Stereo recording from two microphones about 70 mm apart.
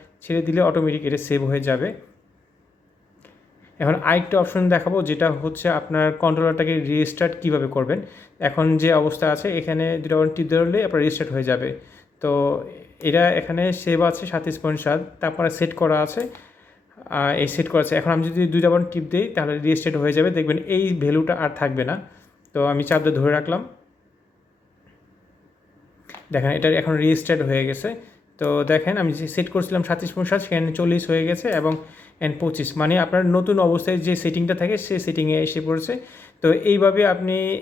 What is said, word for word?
ছেড়ে দিলে অটোমেটিক এটা সেভ হয়ে যাবে। এখন আরেকটা অপশন দেখাবো, যেটা হচ্ছে আপনার কন্ট্রোলারটাকে রিস্টার্ট কীভাবে করবেন। এখন যে অবস্থা আছে এখানে দুটো টিপ ধরলে আপনার রিস্টার্ট হয়ে যাবে। তো এটা এখানে সেভ আছে সাতত্রিশ পয়েন্ট সাত, তারপরে সেট করা আছে, এই সেট করা আছে। এখন আমি যদি দুইটা বার টিপ দিই তাহলে রিস্টার্ট হয়ে যাবে, দেখবেন এই ভ্যালুটা আর থাকবে না। তো আমি চাপ দিয়ে ধরে রাখলাম, দেখেন এটা এখন রিস্টার্ট হয়ে গেছে। তো দেখেন আমি যে সেট করছিলাম সাতত্রিশ পয়েন্ট সাত সেখানে চল্লিশ হয়ে গেছে এবং এন পঁচিশ, মানে আপনার নতুন অবস্থায় যে সেটিংটা থাকে সেই সেটিংয়ে এসে পড়েছে। তো এইভাবে আপনি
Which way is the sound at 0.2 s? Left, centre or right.
Left.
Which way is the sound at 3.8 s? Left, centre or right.
Left.